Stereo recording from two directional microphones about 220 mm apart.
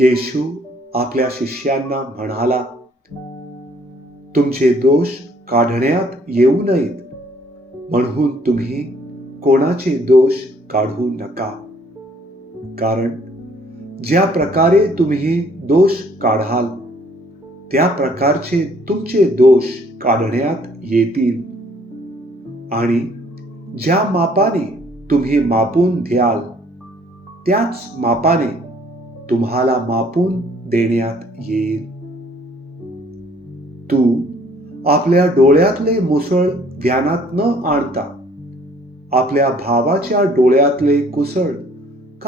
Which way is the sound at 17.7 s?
45° right (ahead or behind).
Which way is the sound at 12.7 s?
45° right (ahead or behind).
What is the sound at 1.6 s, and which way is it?
Speech, 45° right (ahead or behind).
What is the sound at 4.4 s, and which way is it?
Speech, 45° right (ahead or behind).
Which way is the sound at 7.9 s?
45° right (ahead or behind).